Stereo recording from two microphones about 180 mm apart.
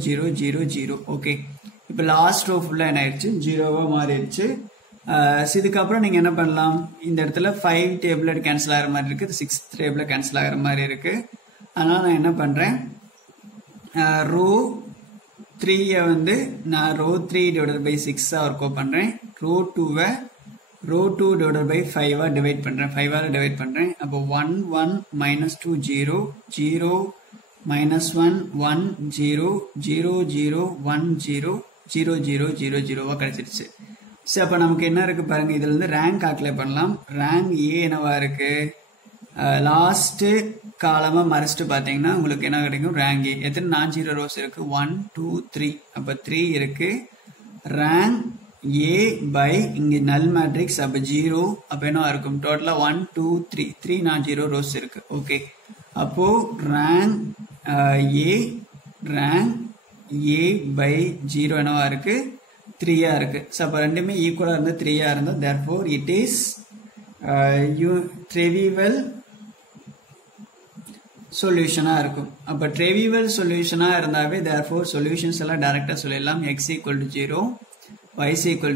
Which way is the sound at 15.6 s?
65° right (ahead or behind).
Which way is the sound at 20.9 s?
65° right (ahead or behind).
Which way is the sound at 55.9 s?
65° right (ahead or behind).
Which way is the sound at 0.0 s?
65° right (ahead or behind).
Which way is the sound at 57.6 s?
65° right (ahead or behind).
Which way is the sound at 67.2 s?
65° right (ahead or behind).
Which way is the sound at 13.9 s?
65° right (ahead or behind).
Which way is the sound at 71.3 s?
65° right (ahead or behind).